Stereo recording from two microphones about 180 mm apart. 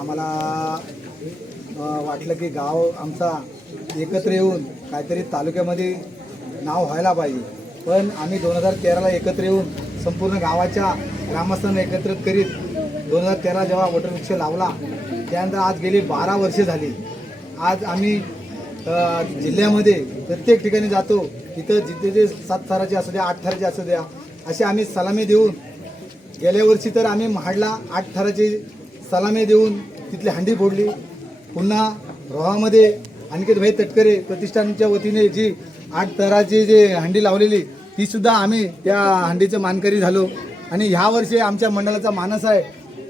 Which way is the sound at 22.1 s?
5° left (ahead or behind).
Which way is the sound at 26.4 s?
5° left (ahead or behind).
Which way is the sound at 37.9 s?
25° right (ahead or behind).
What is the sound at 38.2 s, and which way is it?
A man's voice, 5° right (ahead or behind).